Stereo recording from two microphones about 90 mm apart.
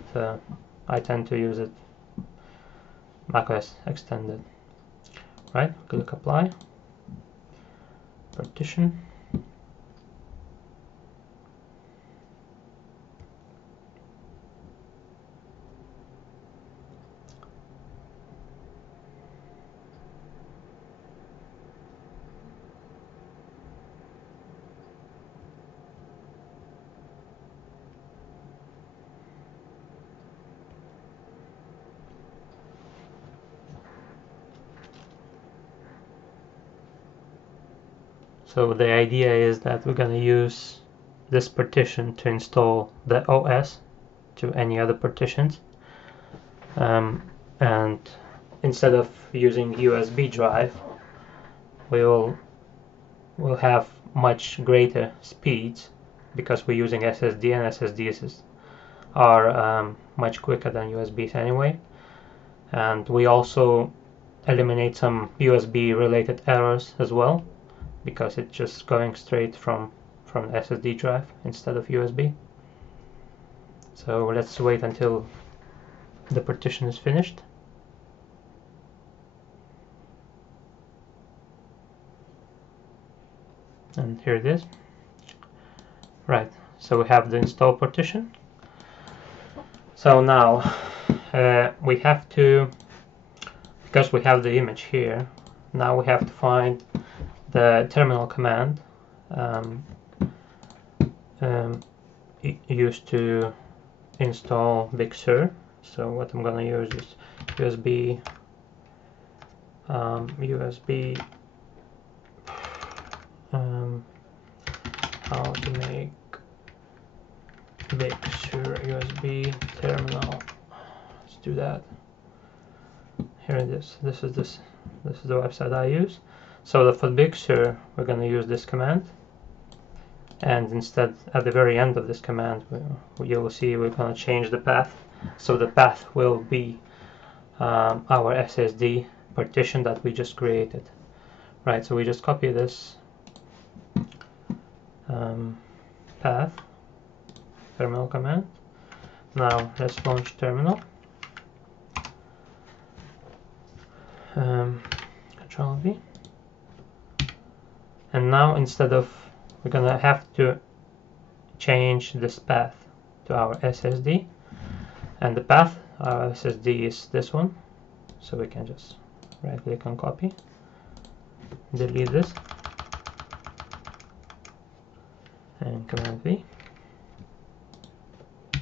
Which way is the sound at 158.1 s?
5° right (ahead or behind).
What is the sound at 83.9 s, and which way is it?
Speech, 5° right (ahead or behind).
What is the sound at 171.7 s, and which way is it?
Typing, 5° right (ahead or behind).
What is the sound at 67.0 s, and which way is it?
Speech, centre (ahead or behind).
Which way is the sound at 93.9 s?
Centre (ahead or behind).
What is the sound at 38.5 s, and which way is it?
Speech, 5° right (ahead or behind).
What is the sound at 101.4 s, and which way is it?
Speech, 5° right (ahead or behind).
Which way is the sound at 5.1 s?
5° right (ahead or behind).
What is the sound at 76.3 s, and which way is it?
Speech, 5° right (ahead or behind).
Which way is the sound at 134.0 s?
Centre (ahead or behind).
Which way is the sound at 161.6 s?
5° right (ahead or behind).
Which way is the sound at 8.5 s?
5° right (ahead or behind).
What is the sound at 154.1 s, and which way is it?
Computer keyboard, 10° right (ahead or behind).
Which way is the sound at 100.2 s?
25° left (ahead or behind).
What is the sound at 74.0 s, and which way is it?
Speech, centre (ahead or behind).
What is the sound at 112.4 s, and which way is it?
Typing, centre (ahead or behind).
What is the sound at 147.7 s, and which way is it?
Speech, 5° right (ahead or behind).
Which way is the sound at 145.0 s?
5° right (ahead or behind).